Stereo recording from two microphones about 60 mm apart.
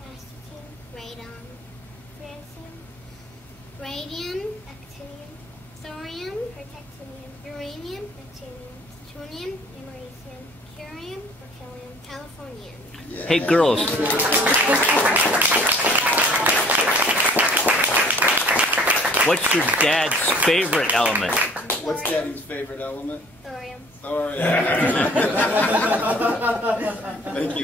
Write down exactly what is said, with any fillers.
Radon. Francium. Radium. Actinium. Thorium. Protactinium. Uranium. Neptunium. Plutonium. Americium. Curium. Berkelium. Californium. Yeah. Hey, girls. What's your dad's favorite element? What's Daddy's favorite element? Thorium. Thorium. Thank you.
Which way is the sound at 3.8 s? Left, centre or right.
Centre.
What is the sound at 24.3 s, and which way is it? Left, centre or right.
A man's voice, left.